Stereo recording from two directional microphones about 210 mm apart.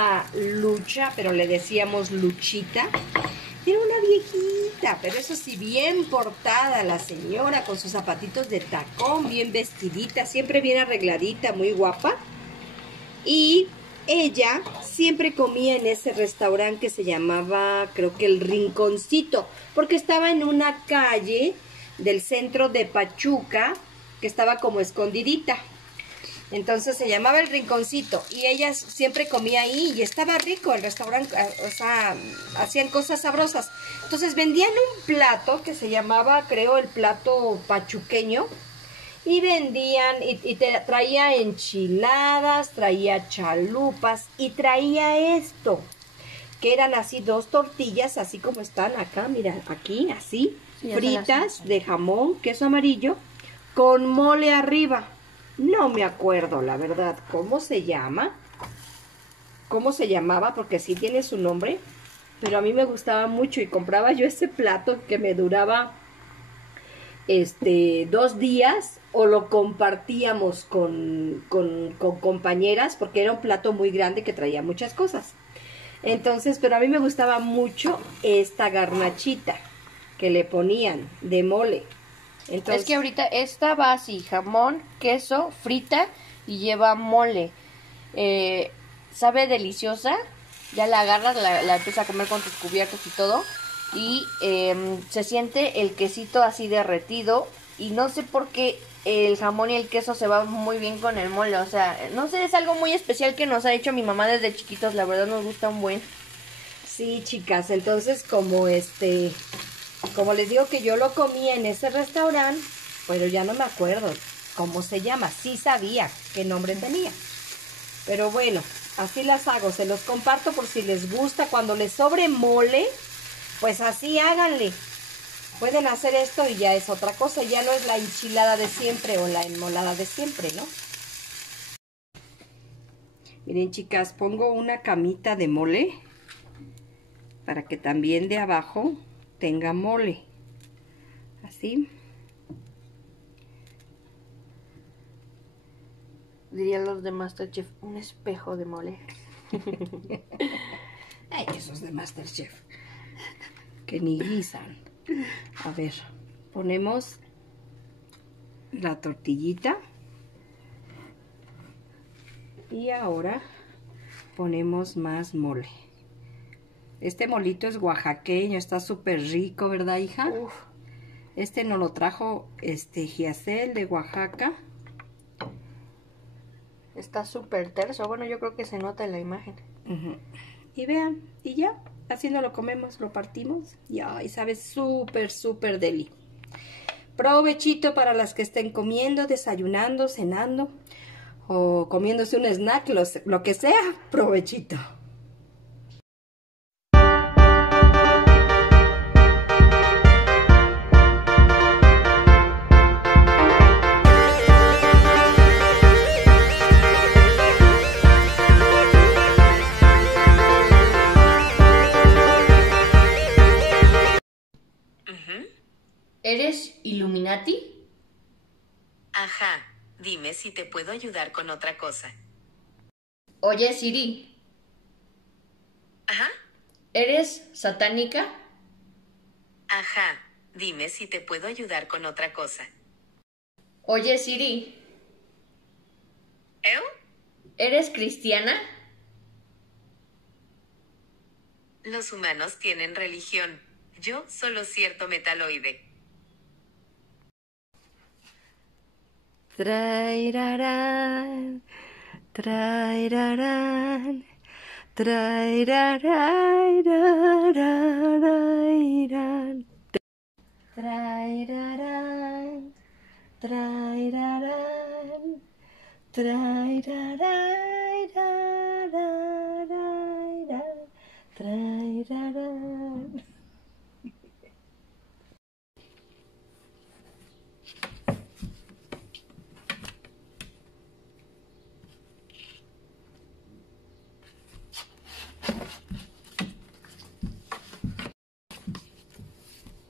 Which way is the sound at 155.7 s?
45° left (ahead or behind).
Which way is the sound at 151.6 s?
50° left (ahead or behind).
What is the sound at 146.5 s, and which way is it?
Speech, centre (ahead or behind).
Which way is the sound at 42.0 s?
30° right (ahead or behind).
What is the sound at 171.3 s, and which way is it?
Speech, 45° left (ahead or behind).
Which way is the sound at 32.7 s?
45° right (ahead or behind).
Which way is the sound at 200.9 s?
Centre (ahead or behind).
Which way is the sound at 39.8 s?
5° right (ahead or behind).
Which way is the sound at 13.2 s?
40° right (ahead or behind).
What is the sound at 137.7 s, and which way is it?
A woman's voice, 45° left (ahead or behind).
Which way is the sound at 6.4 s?
40° right (ahead or behind).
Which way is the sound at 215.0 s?
90° left.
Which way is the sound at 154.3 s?
40° left (ahead or behind).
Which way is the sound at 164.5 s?
50° left (ahead or behind).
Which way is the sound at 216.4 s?
15° left (ahead or behind).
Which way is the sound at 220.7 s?
25° left (ahead or behind).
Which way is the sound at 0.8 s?
40° right (ahead or behind).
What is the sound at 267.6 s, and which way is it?
Female singing, 40° right (ahead or behind).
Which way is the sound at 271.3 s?
35° right (ahead or behind).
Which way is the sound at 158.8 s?
45° left (ahead or behind).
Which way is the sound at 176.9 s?
Centre (ahead or behind).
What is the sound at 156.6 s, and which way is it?
Speech, 40° left (ahead or behind).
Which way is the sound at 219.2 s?
30° left (ahead or behind).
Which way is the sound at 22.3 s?
45° right (ahead or behind).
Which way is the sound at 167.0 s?
50° left (ahead or behind).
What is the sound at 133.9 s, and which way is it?
A woman's voice, 40° left (ahead or behind).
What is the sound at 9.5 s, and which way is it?
Speech, 45° right (ahead or behind).